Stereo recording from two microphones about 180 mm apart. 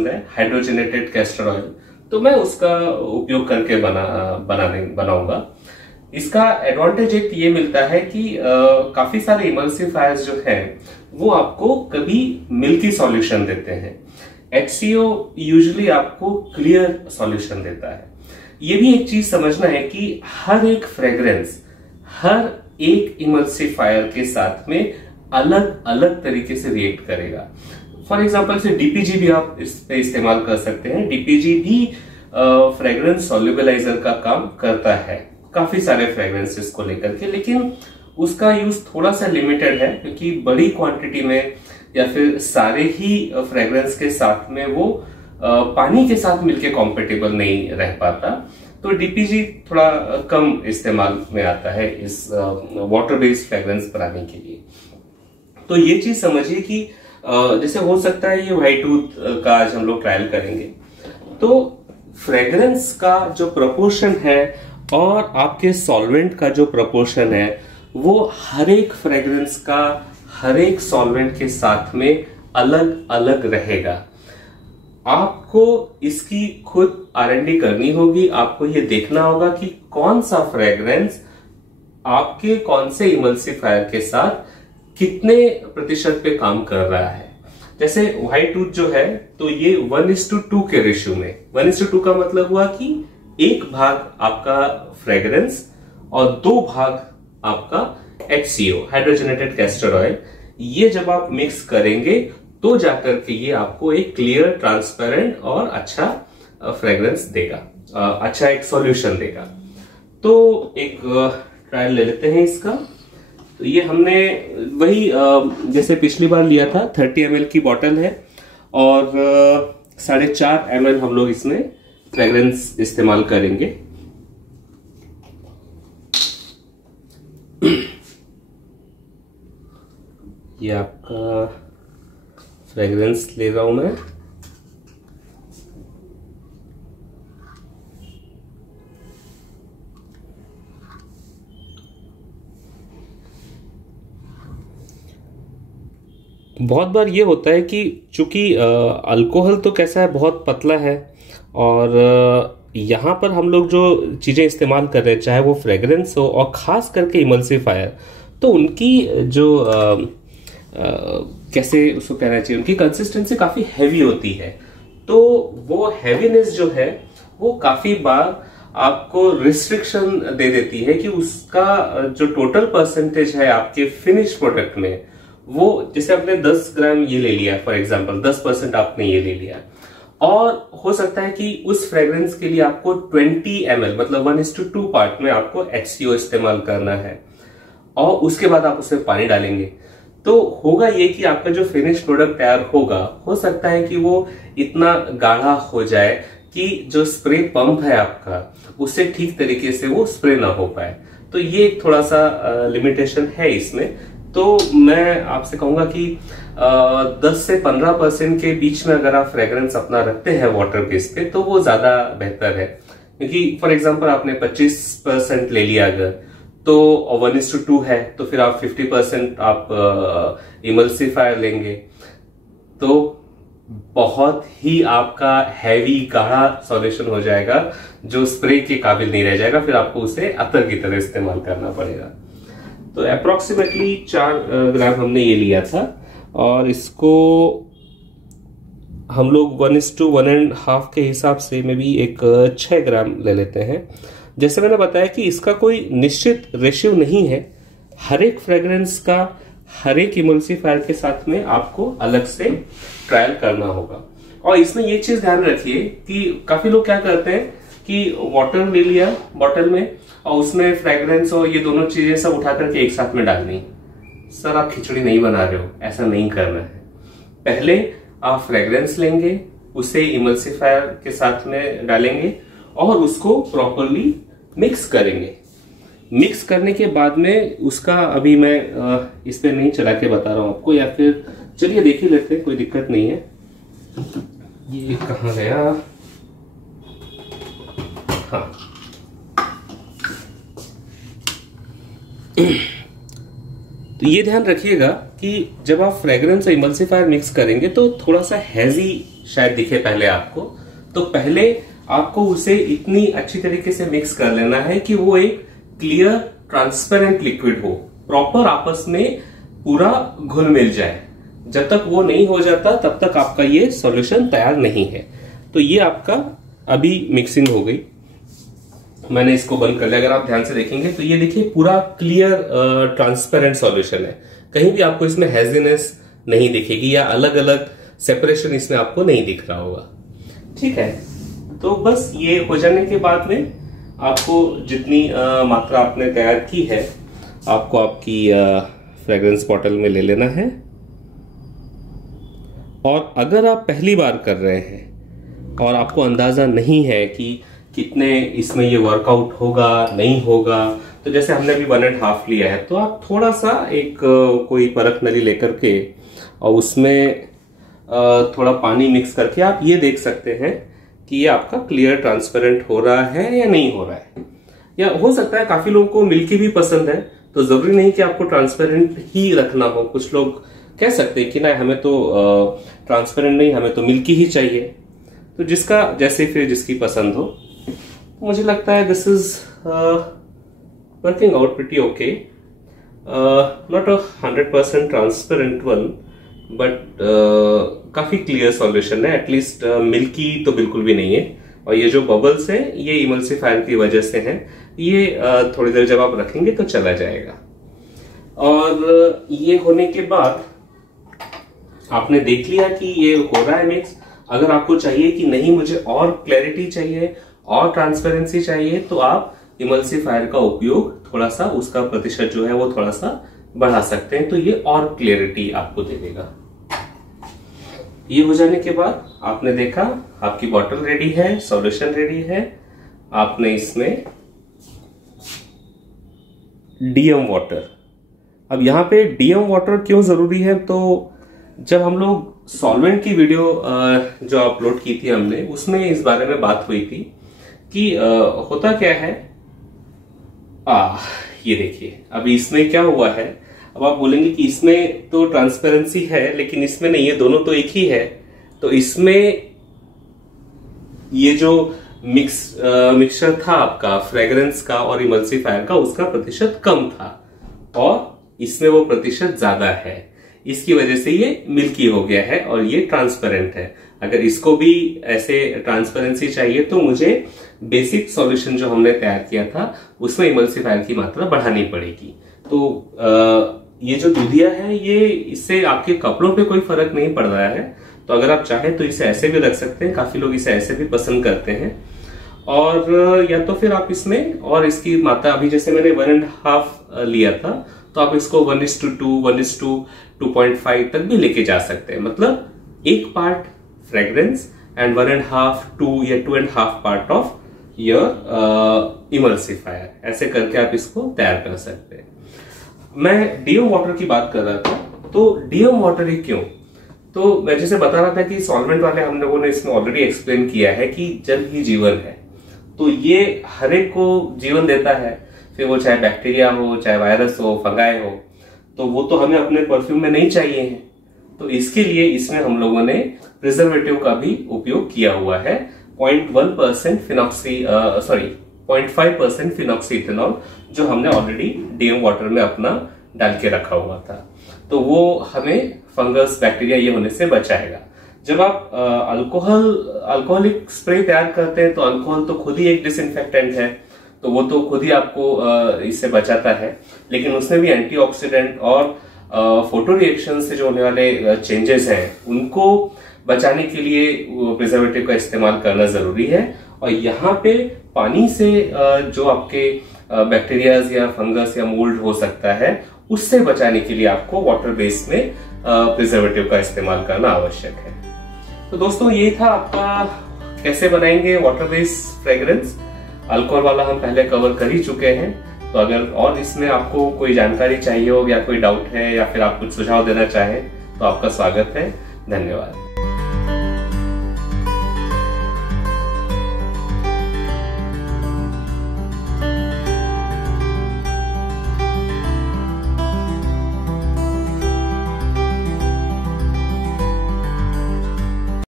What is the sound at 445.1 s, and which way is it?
Speech, 20° right (ahead or behind).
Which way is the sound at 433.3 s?
10° right (ahead or behind).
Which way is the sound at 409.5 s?
Centre (ahead or behind).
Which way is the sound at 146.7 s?
40° right (ahead or behind).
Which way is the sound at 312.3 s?
45° right (ahead or behind).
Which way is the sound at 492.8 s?
Centre (ahead or behind).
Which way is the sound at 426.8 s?
15° right (ahead or behind).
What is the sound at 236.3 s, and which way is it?
Speech, 40° right (ahead or behind).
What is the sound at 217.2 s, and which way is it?
Speech, 10° right (ahead or behind).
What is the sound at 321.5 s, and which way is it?
Speech, 25° right (ahead or behind).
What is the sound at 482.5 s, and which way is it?
Speech, 5° right (ahead or behind).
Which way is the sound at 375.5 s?
10° right (ahead or behind).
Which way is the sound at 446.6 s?
5° right (ahead or behind).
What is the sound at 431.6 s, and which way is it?
Speech, 5° right (ahead or behind).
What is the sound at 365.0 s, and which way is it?
Speech, 10° right (ahead or behind).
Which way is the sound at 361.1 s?
Centre (ahead or behind).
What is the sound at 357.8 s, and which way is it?
Speech, 5° right (ahead or behind).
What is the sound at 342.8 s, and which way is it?
Speech, 50° right (ahead or behind).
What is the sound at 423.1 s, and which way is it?
Speech, 10° right (ahead or behind).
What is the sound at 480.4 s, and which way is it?
Speech, 5° right (ahead or behind).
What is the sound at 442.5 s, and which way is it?
Speech, 15° right (ahead or behind).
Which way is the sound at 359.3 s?
20° right (ahead or behind).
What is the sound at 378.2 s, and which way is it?
Speech, 15° right (ahead or behind).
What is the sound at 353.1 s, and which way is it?
Speech, 5° left (ahead or behind).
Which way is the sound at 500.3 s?
5° right (ahead or behind).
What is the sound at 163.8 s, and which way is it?
Speech, 25° right (ahead or behind).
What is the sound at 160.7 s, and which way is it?
Speech, 45° right (ahead or behind).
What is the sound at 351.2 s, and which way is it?
Speech, 10° right (ahead or behind).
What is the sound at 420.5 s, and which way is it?
Speech, 5° right (ahead or behind).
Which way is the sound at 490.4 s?
5° right (ahead or behind).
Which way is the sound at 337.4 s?
30° right (ahead or behind).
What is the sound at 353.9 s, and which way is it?
Speech, 15° right (ahead or behind).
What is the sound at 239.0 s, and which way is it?
A man's voice, 35° right (ahead or behind).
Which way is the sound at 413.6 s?
5° right (ahead or behind).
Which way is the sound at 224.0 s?
10° right (ahead or behind).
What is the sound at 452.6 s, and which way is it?
Speech, 10° right (ahead or behind).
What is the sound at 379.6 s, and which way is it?
Speech, 25° right (ahead or behind).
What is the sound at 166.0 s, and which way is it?
Speech, 5° left (ahead or behind).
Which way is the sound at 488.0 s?
5° right (ahead or behind).